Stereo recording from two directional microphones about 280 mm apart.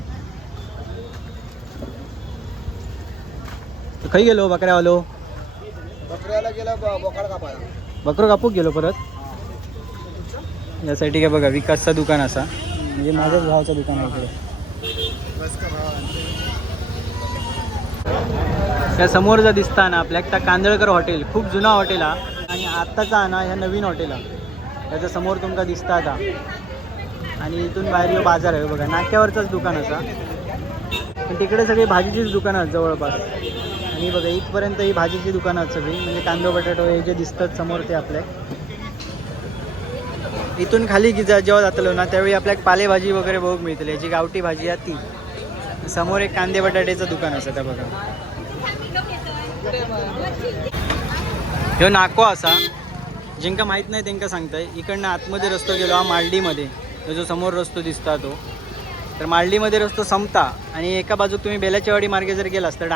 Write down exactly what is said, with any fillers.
खाई गेलो बकऱ्यावालो बकऱ्याला गेला बोकाड कापायला बकरो कापूक गेलो परत यासाठी काय बघा विकासचं दुकान असा म्हणजे माझ्याच भावाचं दुकान आहे त्या समोर जर दिसता ना आपल्या त्या कांदळकर हॉटेल खूप जुना हॉटेल हा आणि आत्ताचा ना ह्या नवीन हॉटेल हा त्याच्या समोर तुमका दिसता आता आणि इथून बाहेर यो बाजार आहे बघा नाक्यावरचाच दुकान असा पण तिकडे सगळी भाजीचीच दुकानं आहेत जवळपास आणि बघा इथपर्यंत ही भाजीची दुकानं आहेत सगळी म्हणजे कांदो बटाटो हे जे दिसतात समोर ते आपल्या इथून खाली जेव्हा जातलो ना त्यावेळी आपल्याला पालेभाजी वगैरे बघू मिळतील याची गावठी भाजी आहे ती समोर एक कांदे बटाट्याचं दुकान असं त्या बघा ह्यो नाको असा जिंका माहीत नाही त्यांना सांगताय इकडनं आतमध्ये रस्तो गेलो हा मालडीमध्ये जो समोर रस्तो दिसता तो तर मालडीमध्ये रस्तो संपता आणि एका बाजूक तुम्ही बेलाचेवाडी मार्गे जर गेलास तर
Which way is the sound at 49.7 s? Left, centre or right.
Left.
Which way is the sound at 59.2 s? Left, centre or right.
Centre.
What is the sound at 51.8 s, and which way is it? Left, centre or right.
Speech, centre.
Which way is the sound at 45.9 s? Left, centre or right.
Centre.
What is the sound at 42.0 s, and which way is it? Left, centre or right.
Speech, centre.